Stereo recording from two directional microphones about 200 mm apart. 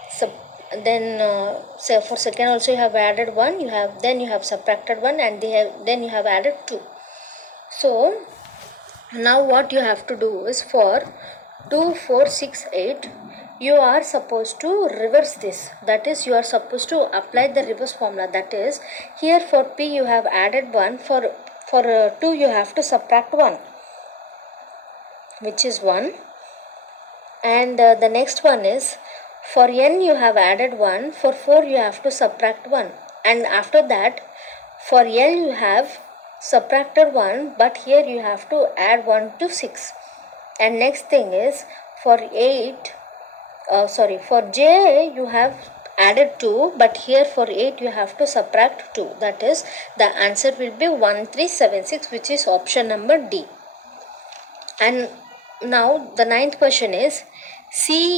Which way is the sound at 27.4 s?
35° right (ahead or behind).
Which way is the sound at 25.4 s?
35° right (ahead or behind).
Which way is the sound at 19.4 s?
40° right (ahead or behind).